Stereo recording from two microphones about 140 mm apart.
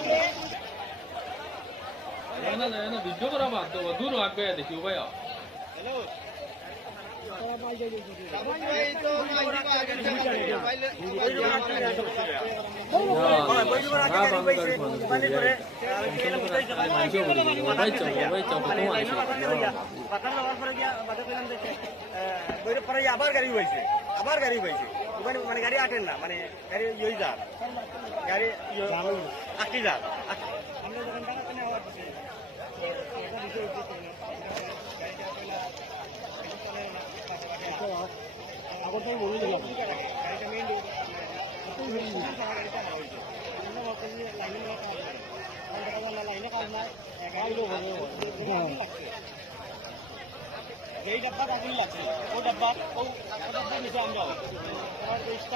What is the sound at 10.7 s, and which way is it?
Speech, 90° right.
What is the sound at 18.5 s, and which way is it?
Chatter, centre (ahead or behind).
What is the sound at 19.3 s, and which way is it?
A man's voice, 15° left (ahead or behind).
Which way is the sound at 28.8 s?
35° left (ahead or behind).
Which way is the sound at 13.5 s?
30° left (ahead or behind).